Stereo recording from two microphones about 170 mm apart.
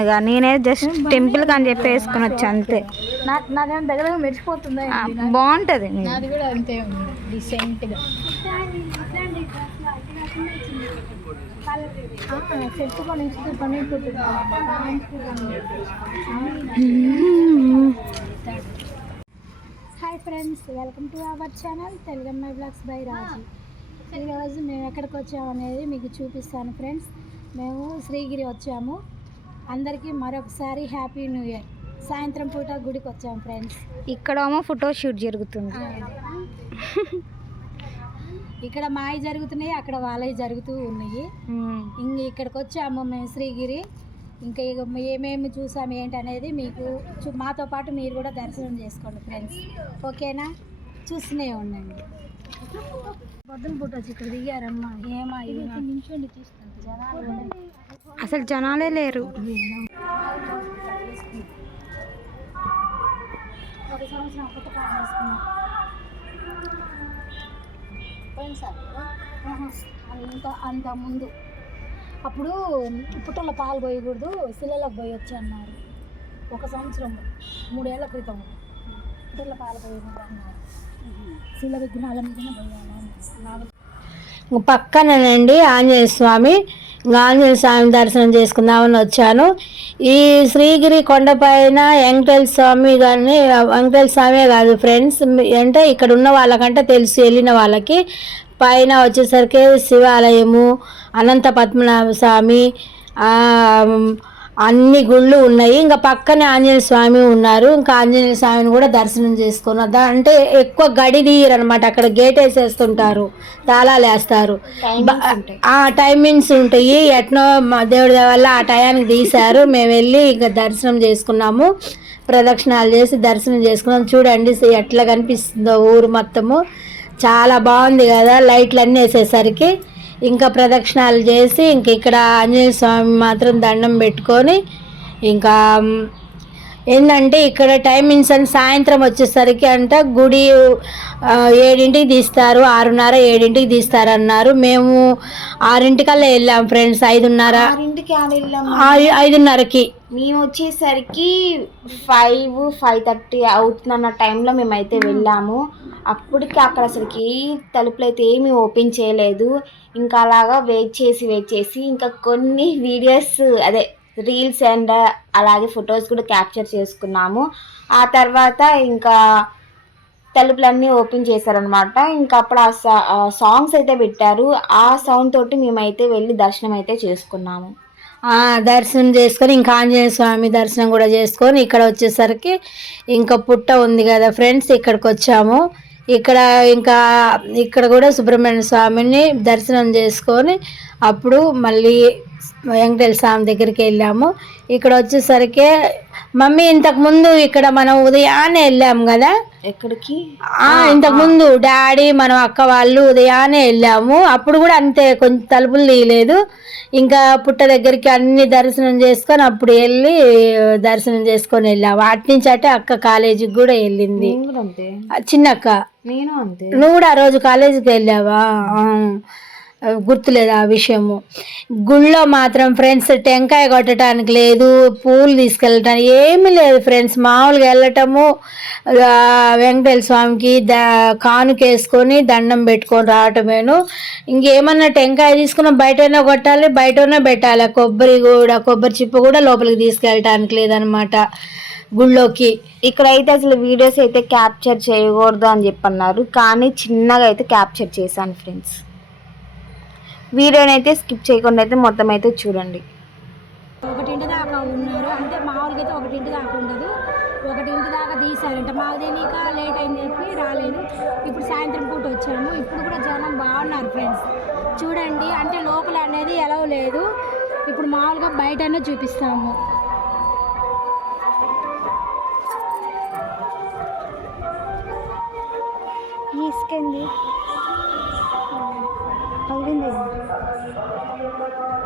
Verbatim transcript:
నేనే just temple అని చెప్పి వేసుకొని వచ్చా అంతే. నాదేమో దగ్గర మెరిచిపోతుంది, బాగుంటుంది. నాది కూడా అంతే ఉంది డీసెంట్గా. చెట్టు పని పని hi friends, welcome to our channel తెలుగమ్మాయి blogs by రాజీ. ఈరోజు మేము ఎక్కడికి వచ్చాము అనేది మీకు చూపిస్తాను ఫ్రెండ్స్. మేము శ్రీగిరి వచ్చాము. అందరికీ మరొకసారి హ్యాపీ న్యూ ఇయర్. సాయంత్రం పూట గుడికి వచ్చాము ఫ్రెండ్స్. ఇక్కడ ఏమో ఫోటో షూట్ జరుగుతుంది, ఇక్కడ మావి జరుగుతున్నాయి, అక్కడ వాళ్ళవి జరుగుతూ ఉన్నాయి. ఇంక ఇక్కడికి వచ్చాము మేము శ్రీగిరి. ఇంకా ఏమేమి చూసాము ఏంటి అనేది మీకు మాతో పాటు మీరు కూడా దర్శనం చేసుకోండి ఫ్రెండ్స్, ఓకేనా? చూస్తూనే ఉండండి. పొద్దున పూట వచ్చి ఇక్కడ దిగారమ్మా. ఏమా ఇది నిమిషండి తీస్తుంది, జనాలు అసలు జనాలే లేరు. ఒక సంవత్సరం కొత్త ప్లాన్ వేసుకున్నాం. అంత అంత ముందు అప్పుడు పుట్టలో పాలు పోయకూడదు, శిలలకు పోయి వచ్చి అన్నారు. ఒక సంవత్సరం మూడేళ్ల క్రితం పుట్టలో పాలు పోయకూడదు అన్నారు. శిల విగ్రహాల మీద పోయాలి. పక్కనేనండి ఆంజనేయ స్వామి. ఆంజనేయ స్వామి దర్శనం చేసుకుందామని వచ్చాను. ఈ శ్రీగిరి కొండపైన వెంకటేశ్వర స్వామి కానీ వెంకటేశ్వర స్వామే కాదు ఫ్రెండ్స్, అంటే ఇక్కడ ఉన్న వాళ్ళకంటే తెలుసు, వెళ్ళిన వాళ్ళకి. పైన వచ్చేసరికి శివాలయము, అనంత పద్మనాభ స్వామి, అన్ని గుళ్ళు ఉన్నాయి. ఇంకా పక్కనే ఆంజనేయ స్వామి ఉన్నారు. ఇంకా ఆంజనేయ స్వామిని కూడా దర్శనం చేసుకుని వద్దా అంటే ఎక్కువ గడి తీయరు అనమాట. అక్కడ గేట్ వేసేస్తుంటారు, తాళాలు వేస్తారు, ఆ టైమింగ్స్ ఉంటాయి. ఎట్నో దేవుడి వల్ల ఆ టయానికి తీశారు. మేము వెళ్ళి ఇంకా దర్శనం చేసుకున్నాము, ప్రదక్షిణాలు చేసి దర్శనం చేసుకున్నాం. చూడండి ఎట్లా కనిపిస్తుందో ఊరు మొత్తము, చాలా బాగుంది కదా లైట్లు అన్నీ వేసేసరికి. ఇంకా ప్రదక్షిణాలు చేసి ఇంక ఇక్కడ ఆంజనేయ స్వామి మాత్రం దండం పెట్టుకొని, ఇంకా ఏంటంటే ఇక్కడ టైమింగ్స్ అని సాయంత్రం వచ్చేసరికి అంట గుడి ఏడింటికి తీస్తారు, ఆరున్నర ఏడింటికి తీస్తారు అన్నారు. మేము ఆరింటికల్లా వెళ్ళాం ఫ్రెండ్స్. ఐదున్నర ఐదున్నరకి మేము వచ్చేసరికి ఫైవ్ ఫైవ్ థర్టీ అవుతున్న టైంలో మేమైతే వెళ్ళాము. అప్పటికి అక్కడ అసలుకి తలుపులు అయితే ఏమీ ఓపెన్ చేయలేదు. ఇంకా అలాగా వెయిట్ చేసి వెయిట్ చేసి ఇంకా కొన్ని వీడియోస్ అదే రీల్స్ అండ్ అలాగే ఫొటోస్ కూడా క్యాప్చర్ చేసుకున్నాము. ఆ తర్వాత ఇంకా తలుపులన్నీ ఓపెన్ చేశారనమాట. ఇంకా అప్పుడు ఆ సాంగ్స్ అయితే పెట్టారు. ఆ సౌండ్ తోటి మేమైతే వెళ్ళి దర్శనం అయితే చేసుకున్నాము. దర్శనం చేసుకొని ఇంకా ఆంజనేయ స్వామి దర్శనం కూడా చేసుకొని ఇక్కడ వచ్చేసరికి ఇంకా పుట్ట ఉంది కదా ఫ్రెండ్స్, ఇక్కడికి వచ్చాము. ఇక్కడ ఇంకా ఇక్కడ కూడా సుబ్రహ్మణ్య స్వామిని దర్శనం చేసుకొని అప్పుడు మళ్ళీ వెంకటేశ్వర స్వామి దగ్గరికి వెళ్ళాము. ఇక్కడ వచ్చేసరికి మమ్మీ ఇంతకుముందు ఇక్కడ మనం ఉదయాన్నే వెళ్ళాము కదా ఎక్కడికి, ఇంతకుముందు డాడీ మనం అక్క వాళ్ళు ఉదయాన్నే వెళ్ళాము. అప్పుడు కూడా అంతే, కొంచెం తలుపులు తీయలేదు. ఇంకా పుట్ట దగ్గరికి అన్ని దర్శనం చేసుకొని అప్పుడు వెళ్ళి దర్శనం చేసుకొని వెళ్ళాము. అటు నుంచి అంటే అక్క కాలేజీకి కూడా వెళ్ళింది, చిన్నక్క. నేను అంతే. నువ్వు కూడా ఆ రోజు కాలేజీకి వెళ్ళావా? గుర్తులేదు ఆ విషయము. గుళ్ళో మాత్రం ఫ్రెండ్స్ టెంకాయ కొట్టడానికి లేదు, పూలు తీసుకెళ్ళటానికి ఏమీ లేదు ఫ్రెండ్స్. మామూలుగా వెళ్ళటము, వెంకటేశ్వర స్వామికి ద కానుకేసుకొని దండం పెట్టుకొని రావటమేను. ఇంకేమన్నా టెంకాయ తీసుకున్న బయటనే కొట్టాలి, బయటనే పెట్టాలి. కొబ్బరి కూడా కొబ్బరి చిప్ప కూడా లోపలికి తీసుకెళ్ళటానికి లేదనమాట గుళ్ళోకి. ఇక్కడైతే అసలు వీడియోస్ అయితే క్యాప్చర్ చేయకూడదు అని చెప్పన్నారు, కానీ చిన్నగా అయితే క్యాప్చర్ చేశాను ఫ్రెండ్స్. వీడియోని అయితే స్కిప్ చేయకుండా అయితే మొత్తం అయితే చూడండి. ఒకటింటి దాకా ఉన్నారు, అంటే మామూలుగా అయితే ఒకటింటి దాకా ఉండదు, ఒకటింటి దాకా తీసారంట. మాకు తెలియక లేట్ అయింది చెప్పి రాలేదు. ఇప్పుడు సాయంత్రం పూట వచ్చాము. ఇప్పుడు కూడా జనం బాగున్నారు ఫ్రెండ్స్, చూడండి. అంటే లోపల అనేది ఎలా లేదు. ఇప్పుడు మామూలుగా బయటనే చూపిస్తాము. తీసుకెళ్ళి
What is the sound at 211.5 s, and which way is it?
A woman's voice, 5° left (ahead or behind).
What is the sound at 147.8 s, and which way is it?
A child's voice, 50° left (ahead or behind).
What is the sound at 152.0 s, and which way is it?
A woman's voice, 30° left (ahead or behind).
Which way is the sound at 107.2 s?
5° left (ahead or behind).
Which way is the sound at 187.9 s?
5° right (ahead or behind).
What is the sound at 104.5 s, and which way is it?
A woman's voice, 10° right (ahead or behind).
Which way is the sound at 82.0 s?
35° left (ahead or behind).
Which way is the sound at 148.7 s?
5° right (ahead or behind).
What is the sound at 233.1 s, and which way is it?
A woman's voice, centre (ahead or behind).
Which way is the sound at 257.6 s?
35° left (ahead or behind).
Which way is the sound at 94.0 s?
10° right (ahead or behind).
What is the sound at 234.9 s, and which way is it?
A woman's voice, 5° right (ahead or behind).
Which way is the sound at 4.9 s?
10° left (ahead or behind).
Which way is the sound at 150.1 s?
45° left (ahead or behind).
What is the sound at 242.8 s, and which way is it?
A woman's voice, 35° left (ahead or behind).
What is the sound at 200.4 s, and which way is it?
Speech, centre (ahead or behind).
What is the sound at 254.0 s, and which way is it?
A woman's voice, 40° left (ahead or behind).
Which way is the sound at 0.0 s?
5° right (ahead or behind).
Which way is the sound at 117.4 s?
10° right (ahead or behind).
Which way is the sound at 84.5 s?
10° right (ahead or behind).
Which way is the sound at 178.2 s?
10° right (ahead or behind).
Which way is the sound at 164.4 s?
35° left (ahead or behind).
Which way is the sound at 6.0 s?
55° left (ahead or behind).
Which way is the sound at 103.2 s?
5° right (ahead or behind).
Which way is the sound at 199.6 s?
40° left (ahead or behind).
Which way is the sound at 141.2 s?
5° right (ahead or behind).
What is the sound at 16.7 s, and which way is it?
Speech, centre (ahead or behind).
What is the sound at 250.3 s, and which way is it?
A woman's voice, 20° left (ahead or behind).